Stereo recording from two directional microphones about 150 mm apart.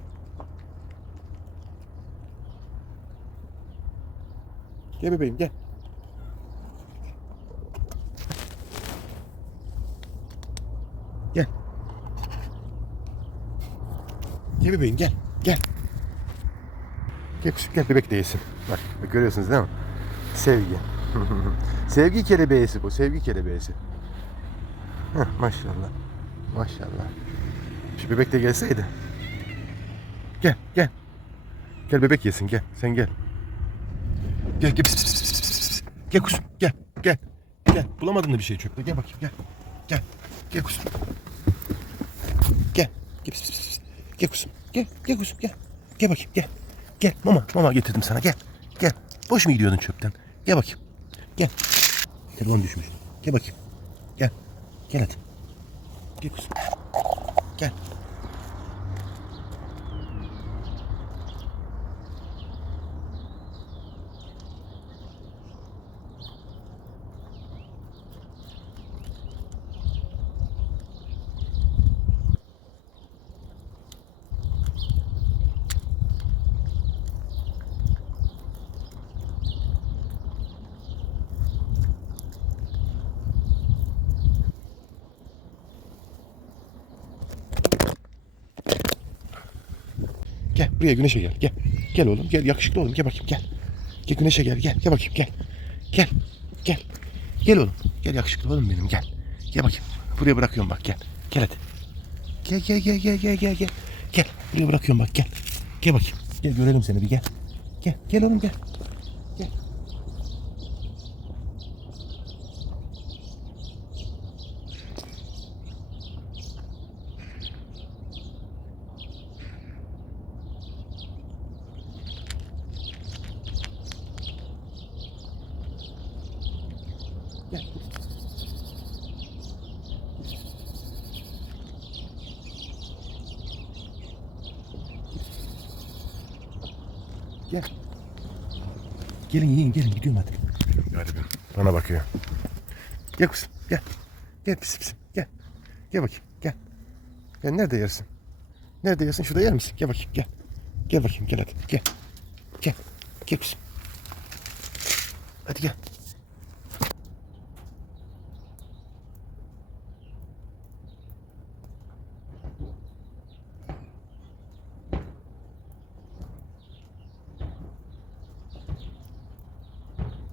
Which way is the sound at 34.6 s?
5° left (ahead or behind).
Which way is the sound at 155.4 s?
30° left (ahead or behind).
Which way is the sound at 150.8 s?
50° left (ahead or behind).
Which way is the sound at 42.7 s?
45° left (ahead or behind).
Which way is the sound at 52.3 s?
90° left.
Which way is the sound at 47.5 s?
35° left (ahead or behind).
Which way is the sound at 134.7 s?
25° left (ahead or behind).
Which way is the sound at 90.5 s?
40° left (ahead or behind).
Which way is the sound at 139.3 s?
70° left (ahead or behind).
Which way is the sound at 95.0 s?
60° left (ahead or behind).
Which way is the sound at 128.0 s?
35° left (ahead or behind).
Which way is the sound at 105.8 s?
45° left (ahead or behind).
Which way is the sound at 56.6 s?
15° right (ahead or behind).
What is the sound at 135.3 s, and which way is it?
Owl, 35° left (ahead or behind).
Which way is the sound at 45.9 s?
55° left (ahead or behind).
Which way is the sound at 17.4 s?
30° left (ahead or behind).